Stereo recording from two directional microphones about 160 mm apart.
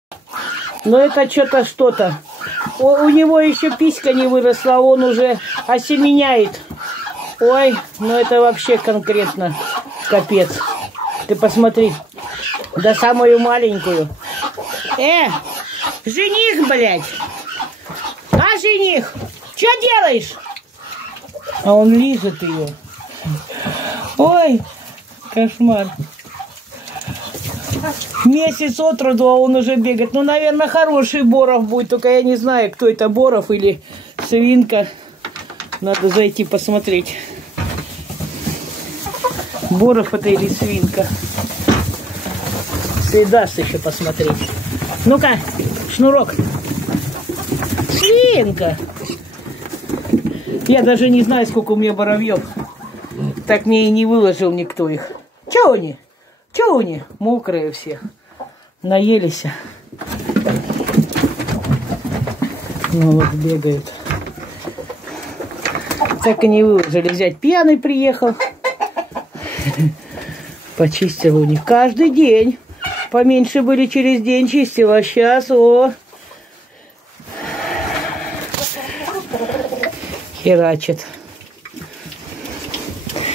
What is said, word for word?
Но это что-то что-то. У, у него еще писька не выросла, он уже осеменяет. Ой, ну это вообще конкретно капец. Ты посмотри. Да самую маленькую. Э, жених, блядь. А, жених, что делаешь? А он лижет ее. Ой, кошмар. Месяц от роду, а он уже бегает. Ну, наверное, хороший Боров будет. Только я не знаю, кто это, Боров или свинка. Надо зайти посмотреть. Боров это или свинка. Даст еще посмотреть. Ну-ка, шнурок. Свинка. Я даже не знаю, сколько у меня боровьев. Так мне и не выложил никто их. Че они? Че они? Мокрые все. Наелись. Ну вот бегают. Так и не выложили. Взять пьяный приехал. Почистил у них каждый день. Поменьше были, через день чистила. А сейчас, о, херачит.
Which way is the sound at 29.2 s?
10° right (ahead or behind).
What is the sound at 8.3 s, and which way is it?
Speech, 10° right (ahead or behind).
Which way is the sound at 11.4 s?
5° right (ahead or behind).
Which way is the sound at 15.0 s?
35° right (ahead or behind).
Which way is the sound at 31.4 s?
30° right (ahead or behind).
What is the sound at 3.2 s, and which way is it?
Speech, 10° right (ahead or behind).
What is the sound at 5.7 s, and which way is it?
Speech, 5° right (ahead or behind).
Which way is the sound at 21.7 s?
25° right (ahead or behind).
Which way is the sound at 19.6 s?
20° right (ahead or behind).